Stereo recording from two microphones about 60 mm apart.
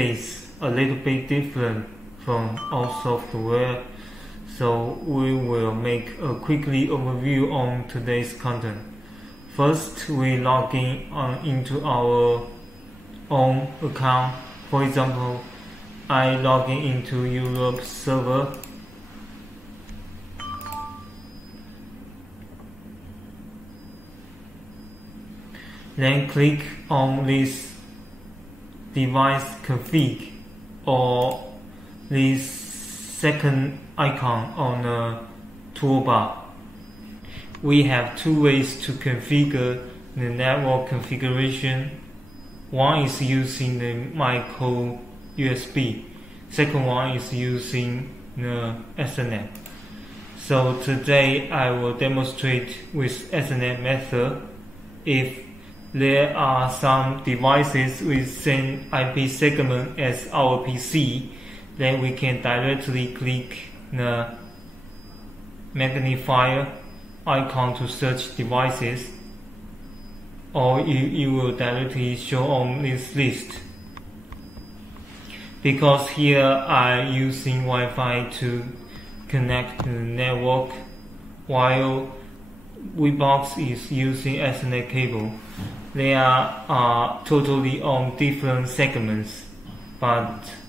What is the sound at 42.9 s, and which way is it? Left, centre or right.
Speech, centre.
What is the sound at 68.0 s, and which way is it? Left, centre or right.
Speech, centre.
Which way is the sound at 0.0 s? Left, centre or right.
Centre.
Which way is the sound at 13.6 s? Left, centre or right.
Centre.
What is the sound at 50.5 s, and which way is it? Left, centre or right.
Speech, centre.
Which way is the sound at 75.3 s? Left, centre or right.
Centre.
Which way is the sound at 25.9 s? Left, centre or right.
Centre.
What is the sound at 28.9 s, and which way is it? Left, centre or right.
Speech, centre.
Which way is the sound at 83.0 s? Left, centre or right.
Centre.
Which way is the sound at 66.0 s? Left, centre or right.
Centre.